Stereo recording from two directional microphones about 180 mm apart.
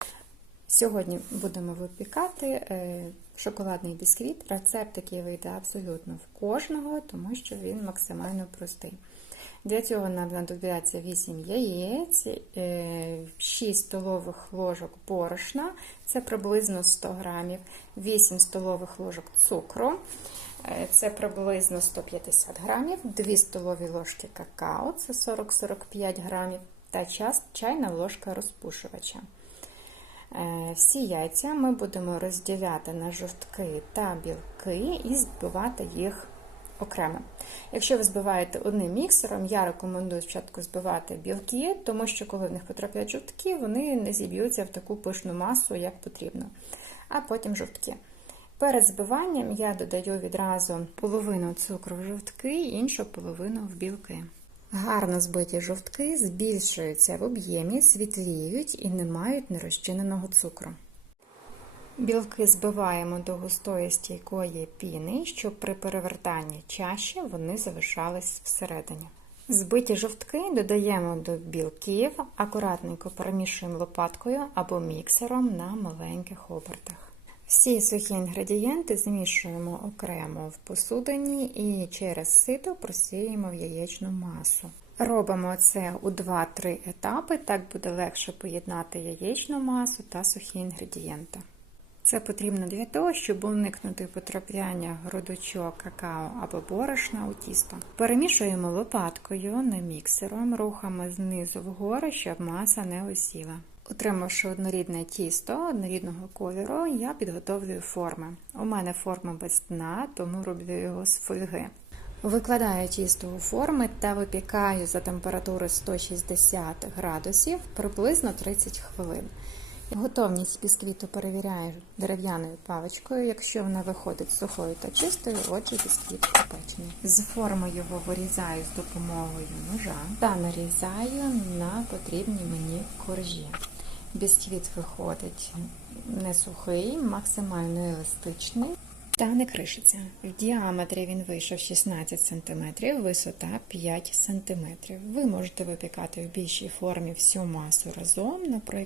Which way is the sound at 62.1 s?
15° right (ahead or behind).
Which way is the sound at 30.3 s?
15° right (ahead or behind).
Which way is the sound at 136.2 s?
25° right (ahead or behind).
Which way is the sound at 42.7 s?
10° right (ahead or behind).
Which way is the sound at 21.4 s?
35° right (ahead or behind).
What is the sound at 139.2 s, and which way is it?
A woman's voice, 45° right (ahead or behind).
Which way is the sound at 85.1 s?
10° right (ahead or behind).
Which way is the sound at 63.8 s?
15° right (ahead or behind).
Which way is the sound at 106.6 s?
10° right (ahead or behind).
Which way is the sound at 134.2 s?
25° right (ahead or behind).